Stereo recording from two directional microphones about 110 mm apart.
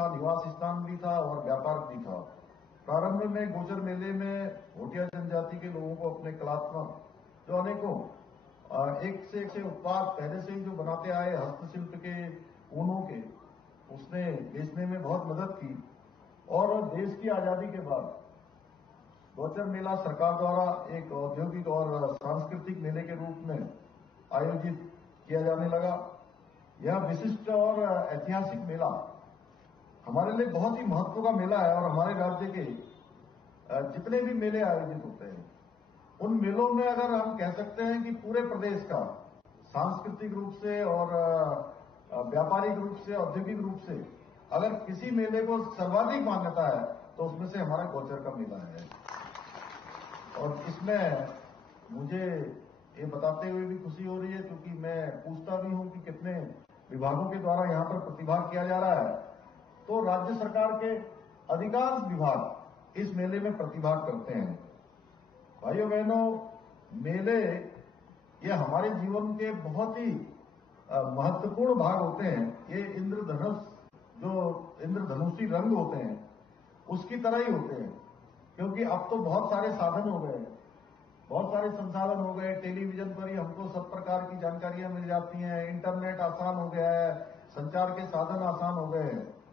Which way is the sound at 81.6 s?
40° left (ahead or behind).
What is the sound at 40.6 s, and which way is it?
A man's voice, centre (ahead or behind).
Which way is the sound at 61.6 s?
Centre (ahead or behind).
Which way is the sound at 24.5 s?
Centre (ahead or behind).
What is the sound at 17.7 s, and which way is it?
A man's voice, 25° left (ahead or behind).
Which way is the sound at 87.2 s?
Centre (ahead or behind).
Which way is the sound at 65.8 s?
25° left (ahead or behind).